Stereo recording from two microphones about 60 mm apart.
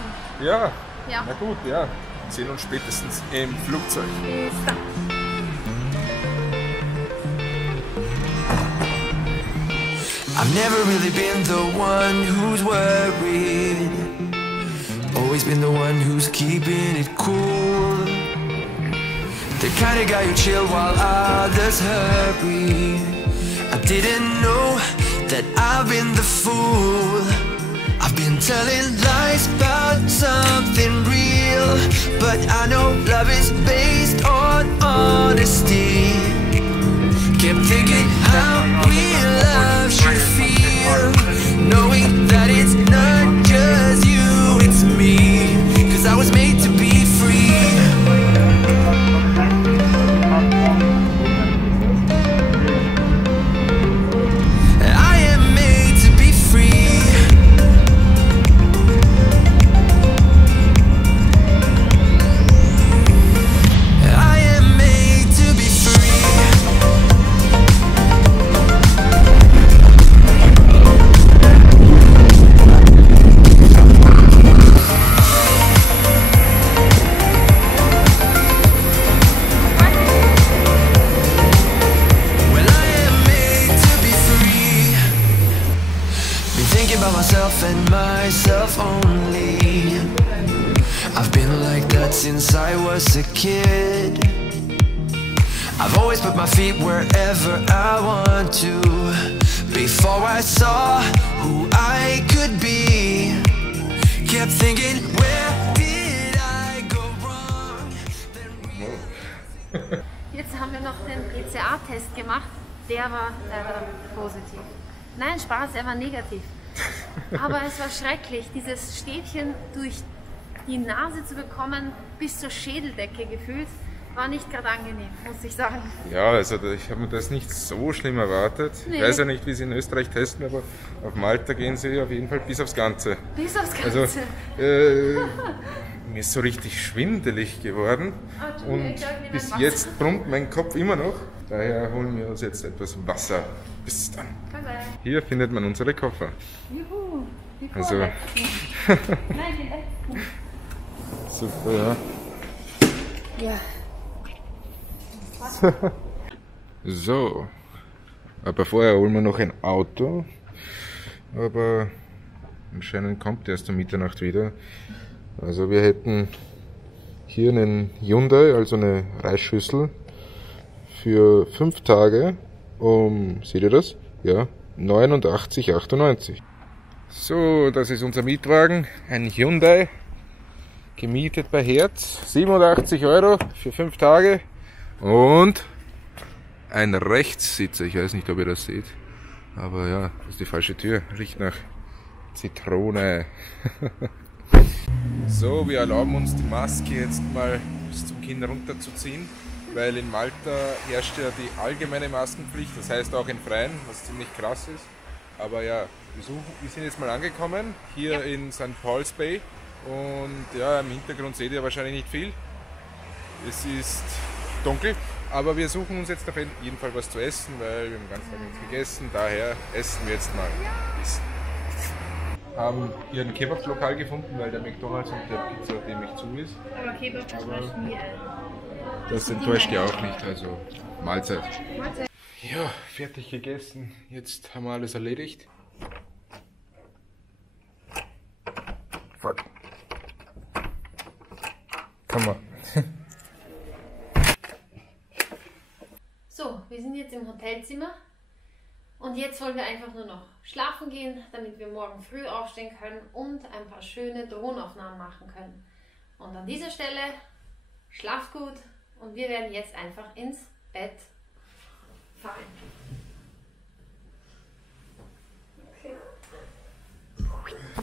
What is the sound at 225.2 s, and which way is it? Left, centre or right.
Speech, centre.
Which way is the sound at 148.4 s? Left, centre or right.
Centre.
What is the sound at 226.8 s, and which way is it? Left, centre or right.
A man's voice, centre.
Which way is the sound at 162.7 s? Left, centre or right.
Centre.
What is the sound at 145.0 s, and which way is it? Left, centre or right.
Speech, centre.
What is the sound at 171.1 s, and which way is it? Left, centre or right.
Speech, centre.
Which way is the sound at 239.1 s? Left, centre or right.
Right.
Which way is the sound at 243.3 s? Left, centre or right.
Centre.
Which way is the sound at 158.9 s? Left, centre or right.
Right.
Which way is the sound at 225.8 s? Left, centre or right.
Centre.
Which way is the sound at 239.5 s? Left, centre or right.
Centre.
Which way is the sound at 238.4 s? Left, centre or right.
Right.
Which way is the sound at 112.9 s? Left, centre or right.
Centre.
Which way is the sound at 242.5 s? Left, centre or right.
Right.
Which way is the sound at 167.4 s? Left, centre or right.
Right.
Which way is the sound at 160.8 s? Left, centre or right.
Centre.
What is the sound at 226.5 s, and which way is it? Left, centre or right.
Speech, centre.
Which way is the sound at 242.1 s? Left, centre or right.
Right.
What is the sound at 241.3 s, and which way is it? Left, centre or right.
Mechanisms, centre.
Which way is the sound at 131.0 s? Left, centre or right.
Centre.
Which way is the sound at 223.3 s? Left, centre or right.
Right.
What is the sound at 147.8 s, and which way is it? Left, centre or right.
Speech, centre.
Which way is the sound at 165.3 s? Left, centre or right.
Right.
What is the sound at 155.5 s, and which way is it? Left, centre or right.
A woman's voice, right.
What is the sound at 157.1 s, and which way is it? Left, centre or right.
Speech, centre.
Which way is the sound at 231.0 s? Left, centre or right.
Right.